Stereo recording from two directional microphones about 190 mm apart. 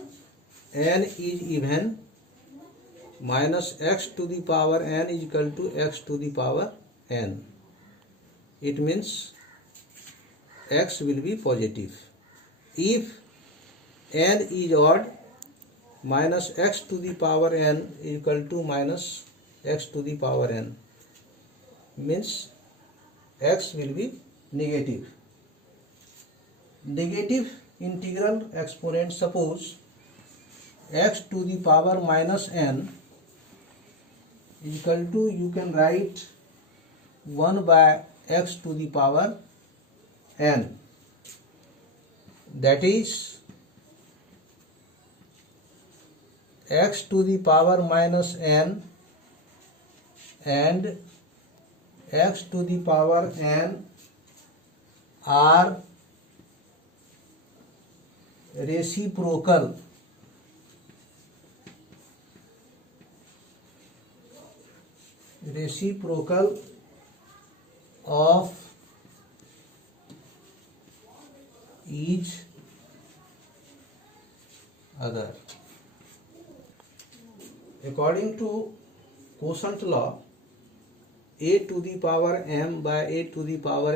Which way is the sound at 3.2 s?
65° left (ahead or behind).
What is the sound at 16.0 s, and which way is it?
Speech, 70° left (ahead or behind).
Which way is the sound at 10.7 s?
65° left (ahead or behind).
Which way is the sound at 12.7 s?
65° left (ahead or behind).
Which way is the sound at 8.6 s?
65° left (ahead or behind).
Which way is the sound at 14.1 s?
65° left (ahead or behind).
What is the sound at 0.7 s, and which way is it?
Speech, 60° left (ahead or behind).